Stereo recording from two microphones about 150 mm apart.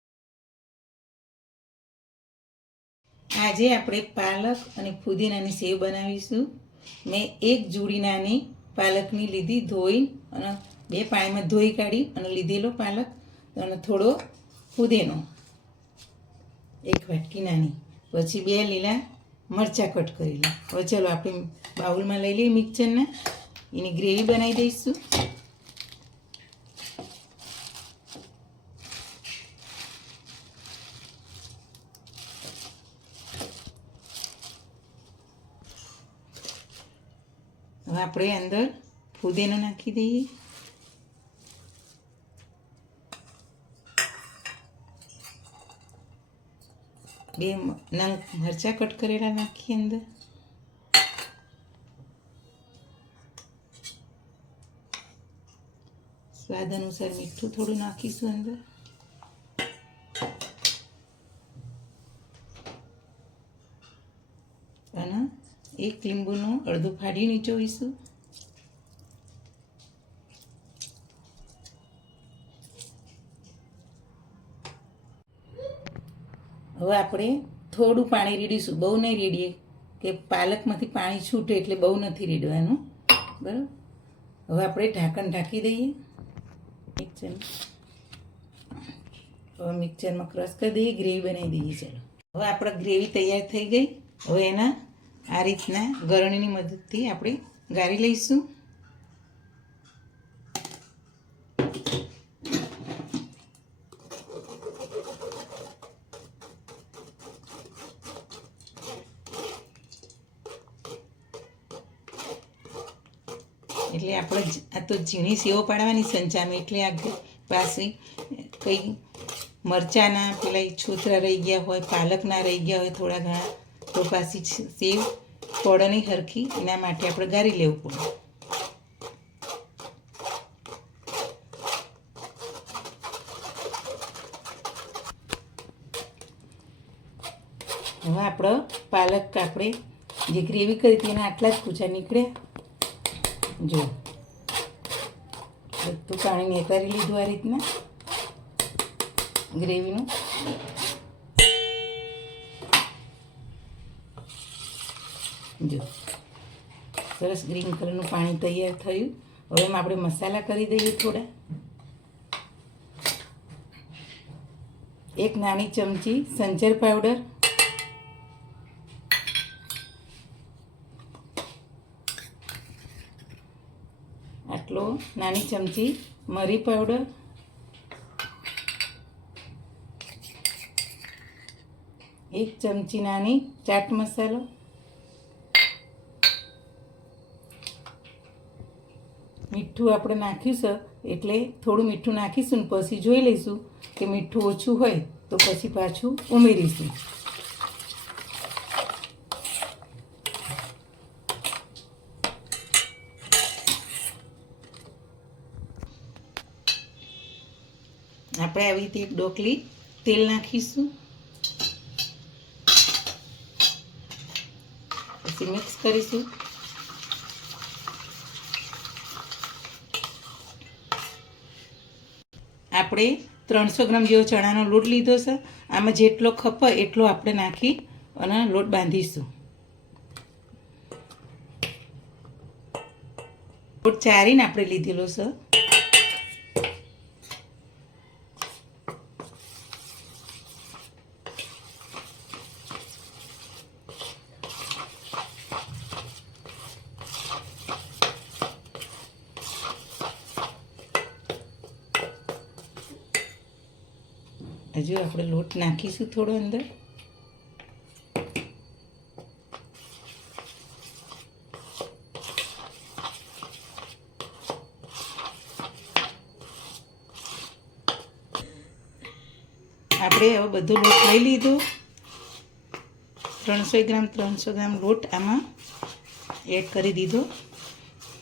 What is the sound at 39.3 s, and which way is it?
Speech, 50° left (ahead or behind).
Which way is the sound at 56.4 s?
45° left (ahead or behind).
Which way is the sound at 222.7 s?
60° left (ahead or behind).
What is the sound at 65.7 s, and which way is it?
Speech, 55° left (ahead or behind).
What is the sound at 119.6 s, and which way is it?
Speech, 50° left (ahead or behind).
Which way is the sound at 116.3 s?
55° left (ahead or behind).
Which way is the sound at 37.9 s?
55° left (ahead or behind).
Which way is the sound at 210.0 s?
45° left (ahead or behind).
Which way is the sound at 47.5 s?
50° left (ahead or behind).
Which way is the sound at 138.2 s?
45° left (ahead or behind).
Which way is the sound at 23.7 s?
45° left (ahead or behind).